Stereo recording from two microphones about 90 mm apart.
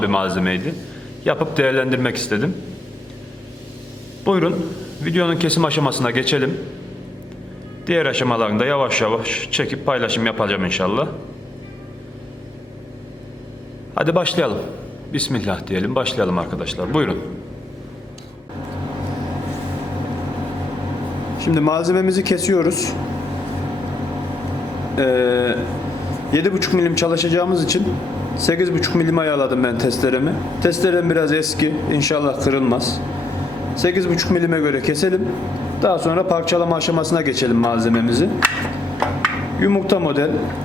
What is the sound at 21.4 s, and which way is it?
A man's voice, 40° left (ahead or behind).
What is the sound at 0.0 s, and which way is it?
A man's voice, 15° left (ahead or behind).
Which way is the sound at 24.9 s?
35° left (ahead or behind).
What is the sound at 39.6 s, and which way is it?
A man's voice, 35° left (ahead or behind).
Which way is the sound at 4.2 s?
10° left (ahead or behind).